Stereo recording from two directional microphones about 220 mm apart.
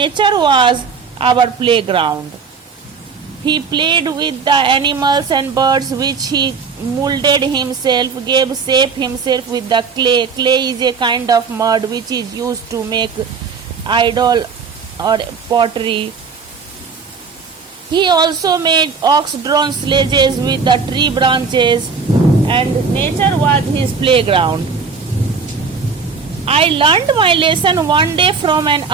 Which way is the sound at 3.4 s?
20° right (ahead or behind).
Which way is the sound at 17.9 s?
20° right (ahead or behind).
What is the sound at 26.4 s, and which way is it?
Speech, 25° right (ahead or behind).